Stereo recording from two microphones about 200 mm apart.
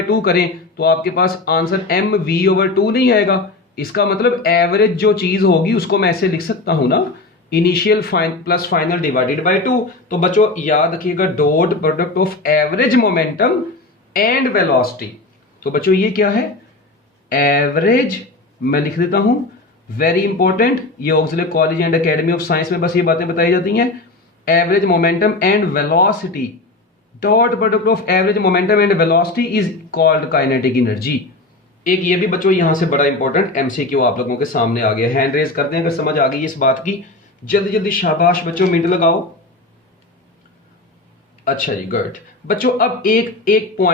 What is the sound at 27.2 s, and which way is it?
Speech, 50° left (ahead or behind).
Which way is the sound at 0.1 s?
50° left (ahead or behind).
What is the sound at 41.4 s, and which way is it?
Speech, 45° left (ahead or behind).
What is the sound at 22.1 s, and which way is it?
Speech, 50° left (ahead or behind).